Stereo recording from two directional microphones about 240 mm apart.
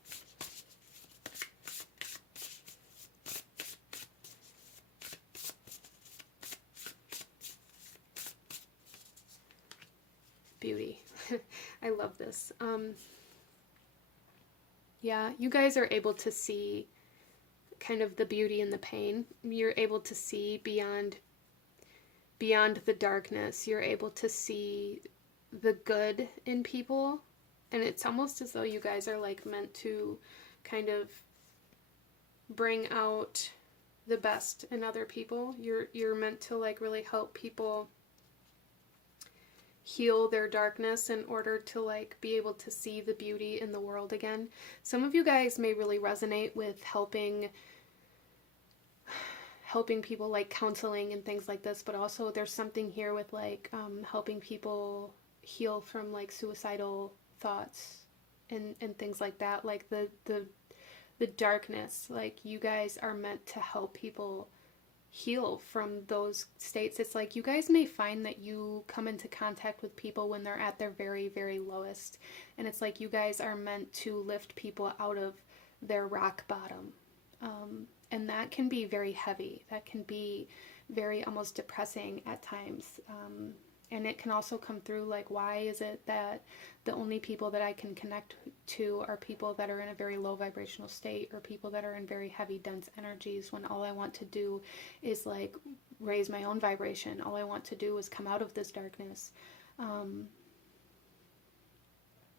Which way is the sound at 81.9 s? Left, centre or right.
Left.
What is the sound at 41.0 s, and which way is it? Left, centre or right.
Speech, left.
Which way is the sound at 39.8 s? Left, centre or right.
Left.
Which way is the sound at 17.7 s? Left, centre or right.
Left.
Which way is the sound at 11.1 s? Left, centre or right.
Left.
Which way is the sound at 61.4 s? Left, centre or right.
Left.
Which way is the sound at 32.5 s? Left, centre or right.
Left.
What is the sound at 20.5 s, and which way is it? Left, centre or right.
Speech, left.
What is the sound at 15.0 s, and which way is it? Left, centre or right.
Speech, left.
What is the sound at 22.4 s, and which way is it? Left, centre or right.
Speech, left.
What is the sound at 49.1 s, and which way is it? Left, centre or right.
Speech, left.